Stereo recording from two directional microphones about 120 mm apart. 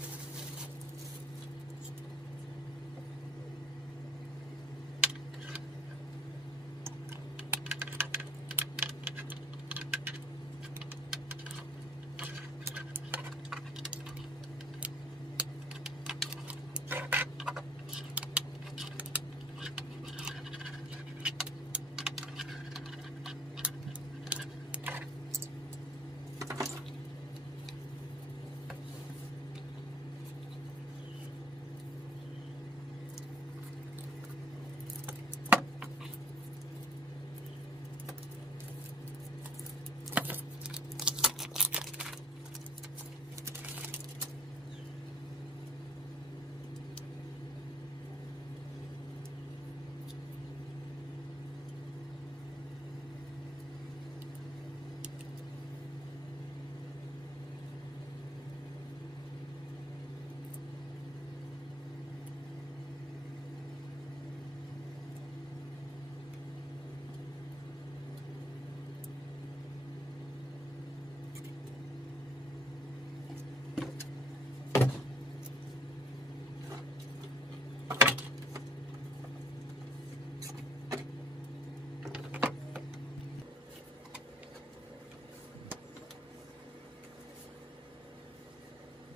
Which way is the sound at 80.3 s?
30° right (ahead or behind).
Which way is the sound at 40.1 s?
15° right (ahead or behind).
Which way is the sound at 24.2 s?
15° right (ahead or behind).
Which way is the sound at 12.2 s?
15° right (ahead or behind).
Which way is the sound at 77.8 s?
15° right (ahead or behind).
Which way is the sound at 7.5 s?
15° right (ahead or behind).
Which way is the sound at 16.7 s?
15° right (ahead or behind).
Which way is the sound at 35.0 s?
15° right (ahead or behind).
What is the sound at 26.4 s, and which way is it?
Keys jangling, 25° right (ahead or behind).